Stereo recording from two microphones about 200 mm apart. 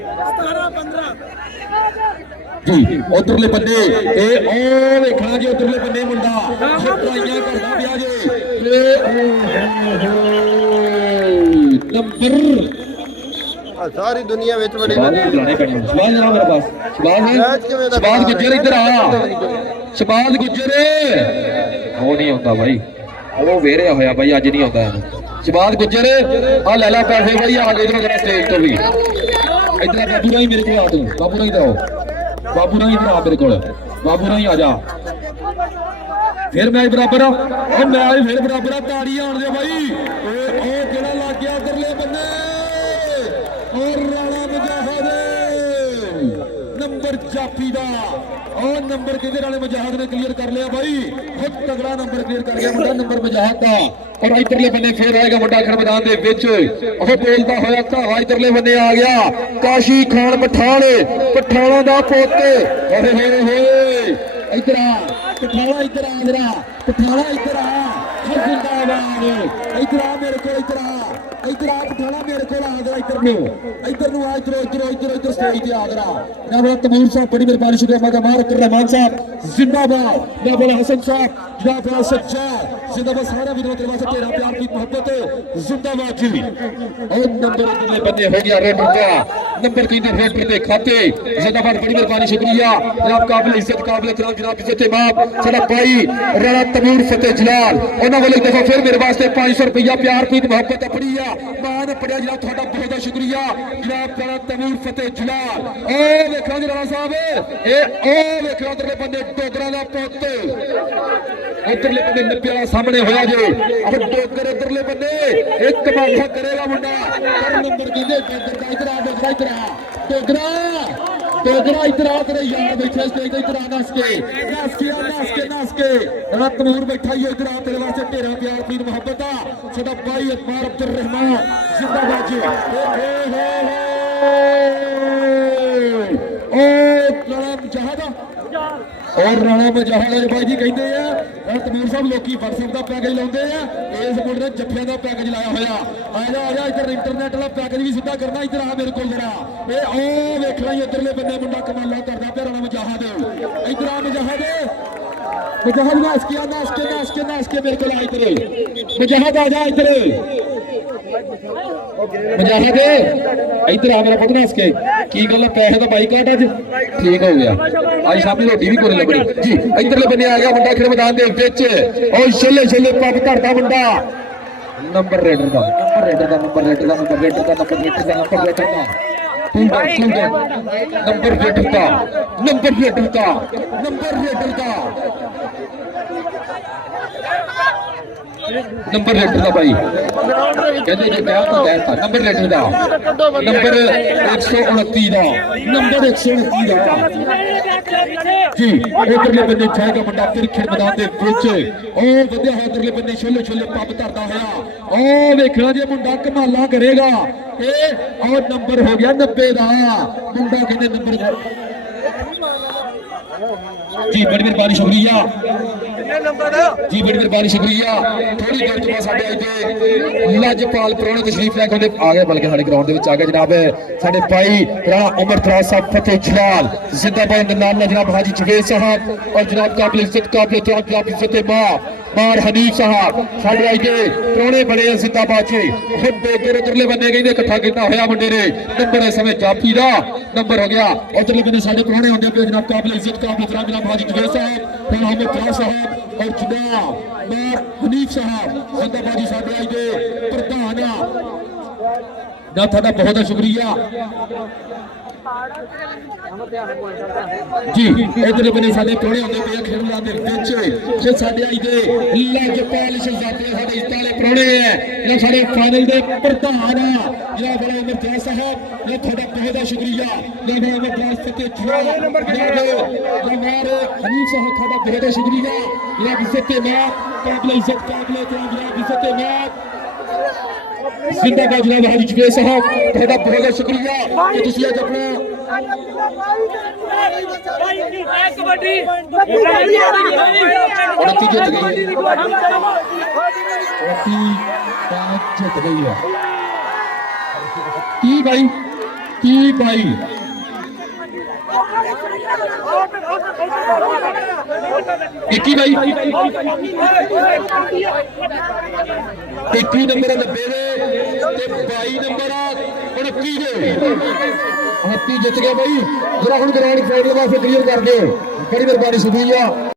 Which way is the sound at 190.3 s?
30° right (ahead or behind).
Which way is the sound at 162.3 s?
45° right (ahead or behind).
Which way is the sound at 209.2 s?
20° right (ahead or behind).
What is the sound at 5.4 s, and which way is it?
A man's voice, 65° left (ahead or behind).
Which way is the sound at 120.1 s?
30° right (ahead or behind).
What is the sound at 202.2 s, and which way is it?
A man's voice, 70° left (ahead or behind).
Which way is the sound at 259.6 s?
65° left (ahead or behind).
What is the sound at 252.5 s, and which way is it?
A man's voice, centre (ahead or behind).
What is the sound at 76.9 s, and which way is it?
A man's voice, 25° left (ahead or behind).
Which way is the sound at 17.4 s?
15° right (ahead or behind).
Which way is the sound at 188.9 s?
55° right (ahead or behind).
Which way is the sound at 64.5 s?
45° right (ahead or behind).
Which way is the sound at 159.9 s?
35° right (ahead or behind).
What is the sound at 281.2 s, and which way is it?
A man's voice, 40° right (ahead or behind).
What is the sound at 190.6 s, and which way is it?
A man's voice, 5° right (ahead or behind).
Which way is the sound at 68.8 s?
5° left (ahead or behind).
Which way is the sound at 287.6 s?
30° left (ahead or behind).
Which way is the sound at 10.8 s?
80° left.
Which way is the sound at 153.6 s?
65° left (ahead or behind).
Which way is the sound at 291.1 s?
20° left (ahead or behind).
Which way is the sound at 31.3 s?
20° right (ahead or behind).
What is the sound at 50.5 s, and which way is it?
A man's voice, 65° left (ahead or behind).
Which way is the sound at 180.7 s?
55° right (ahead or behind).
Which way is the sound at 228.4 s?
45° right (ahead or behind).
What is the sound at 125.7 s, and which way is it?
A man's voice, 15° right (ahead or behind).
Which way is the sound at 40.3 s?
65° left (ahead or behind).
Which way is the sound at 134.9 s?
70° left (ahead or behind).